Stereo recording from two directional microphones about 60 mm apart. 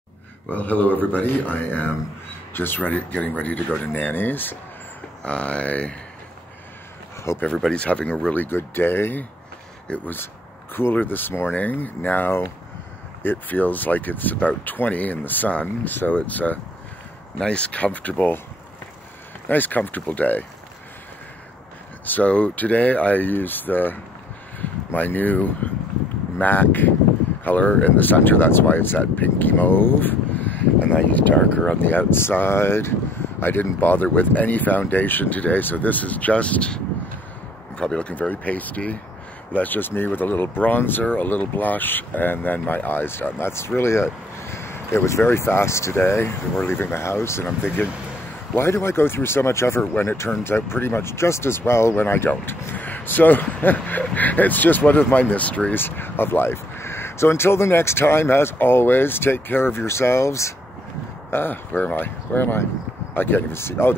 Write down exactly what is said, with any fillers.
Well, hello everybody. I am just ready, getting ready to go to Nanny's. I hope everybody's having a really good day. It was cooler this morning. Now it feels like it's about twenty in the sun, so it's a nice, comfortable, nice, comfortable day. So today I used the, my new MAC color in the center. That's why it's that pinky mauve. And I used darker on the outside. I didn't bother with any foundation today, so this is just, I'm probably looking very pasty. That's just me with a little bronzer, a little blush, and then my eyes done. That's really it. It was very fast today when we're leaving the house, and I'm thinking, why do I go through so much effort when it turns out pretty much just as well when I don't? So it's just one of my mysteries of life. So until the next time, as always, take care of yourselves. Ah, where am I? Where am I? I can't even see. Oh,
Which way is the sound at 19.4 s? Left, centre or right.
Left.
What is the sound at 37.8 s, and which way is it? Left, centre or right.
Speech, centre.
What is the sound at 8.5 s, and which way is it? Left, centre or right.
A man's voice, left.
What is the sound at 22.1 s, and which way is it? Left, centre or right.
Speech, left.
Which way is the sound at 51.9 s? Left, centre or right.
Left.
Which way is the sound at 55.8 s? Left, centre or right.
Left.